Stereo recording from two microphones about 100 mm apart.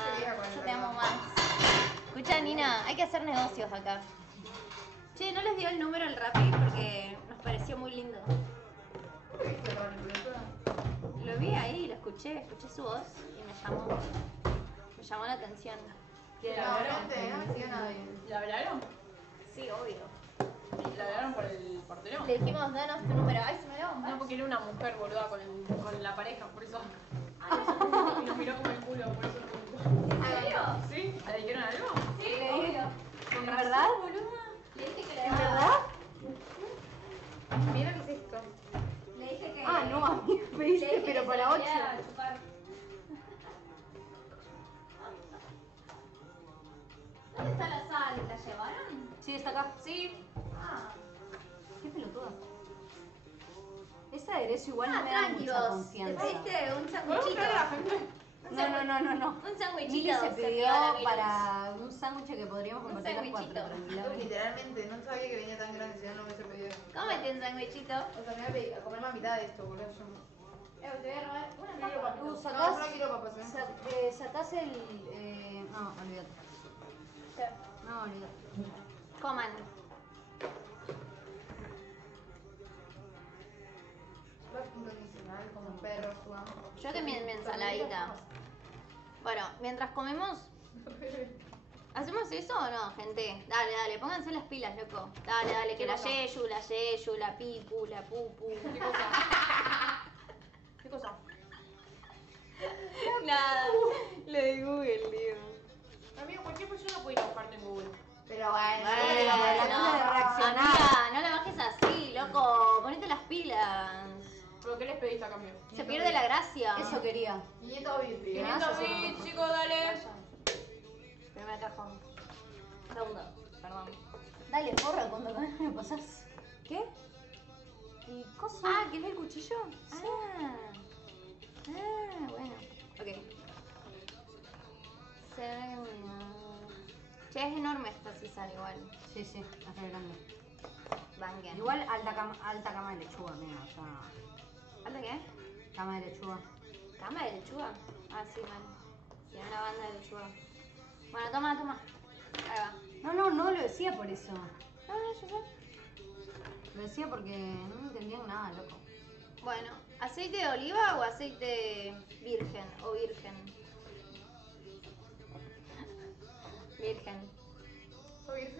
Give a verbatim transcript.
Yo te amo más. Escucha, Nina, hay que hacer negocios acá. Che, ¿no les dio el número al Rappi? Porque nos pareció muy lindo. Lo vi ahí, lo escuché, escuché su voz y me llamó. Me llamó la atención. ¿La hablaron? ¿La hablaron? Sí, obvio. ¿La hablaron por el portero? Le dijimos, danos tu número. Ay, se me dio. No, porque era una mujer boluda con, el, con la pareja, por eso. Y nos miró como el culo, por eso lo ¿En serio? ¿Sí? ¿Le dijeron algo? Sí, le dije. ¿En verdad, boluda? Le dije que le daba. ¿En verdad? Mira qué es esto. Le dije que. Ah, no, a mí me pediste, pero para ocho. ¿Dónde está la sal? ¿La llevaron? Sí, está acá. Sí. Ah. Qué pelotuda. Ese aderezo igual ah, no me da mucha confianza. ¿Te pediste un sanguichito? No, no, no, no, no. Un sanguichito. Mili se pidió para un sándwich que podríamos compartir las cuatro. Literalmente, no sabía que venía tan grande, si no, no me hubiese pedido. Cómete un sanguichito. O sea, me voy a, pedir, a comer más mitad de esto, boludo. Eh, te voy a robar una papa. Tú sacás, no, no quiero papas, ¿eh? Sac, eh, sacás el... Eh, no, olvídate. ¿Qué? No, olvídate. Coman. Como un perro, yo que mi, mi ensaladita. Bueno, mientras comemos, ¿hacemos eso o no, gente? Dale, dale, pónganse las pilas, loco. Dale, dale, que la yeyu, la yeyu, la pipu, la pupu. ¿Qué cosa? ¿Qué cosa? Nada, lo de Google, digo. Amigo, cualquier persona puede ir a buscarte en Google. Pero bueno, bueno la no, de reaccionar. Amiga, no la bajes así, loco. Ponete las pilas. ¿Pero qué les pediste a cambio? Se pierde la gracia. Eso quería. quinientos bits. quinientos bits, chicos, dale. Primer cajón. Segundo, perdón. Dale, porra, cuando me pasás. ¿Qué? ¿Y cosa? Ah, ¿querés el cuchillo? Sí. Ah. Ah, bueno. Ok. Se ve che, es enorme esta sisal igual. Sí, sí, está grande. Bangen. Igual alta cama, alta cama de lechuga, mira, o sea... ¿Alta qué? Cama de lechuga. ¿Cama de lechuga? Ah, sí, man. Sí, una banda de lechuga. Bueno, toma, toma. Ahí va. No, no, no lo decía por eso. No, no, yo sé. Lo decía porque no entendían nada, loco. Bueno, ¿aceite de oliva o aceite virgen o virgen? Virgen. ¿Soy virgen?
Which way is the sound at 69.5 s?
30° left (ahead or behind).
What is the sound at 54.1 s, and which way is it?
Music, 30° right (ahead or behind).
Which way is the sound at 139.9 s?
Centre (ahead or behind).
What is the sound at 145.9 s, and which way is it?
Speech, 30° right (ahead or behind).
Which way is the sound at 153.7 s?
30° right (ahead or behind).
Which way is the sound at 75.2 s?
30° right (ahead or behind).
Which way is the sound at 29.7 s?
Centre (ahead or behind).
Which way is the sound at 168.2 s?
30° left (ahead or behind).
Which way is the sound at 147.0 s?
Centre (ahead or behind).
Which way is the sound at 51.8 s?
30° right (ahead or behind).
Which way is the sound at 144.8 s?
Centre (ahead or behind).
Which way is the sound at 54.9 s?
Centre (ahead or behind).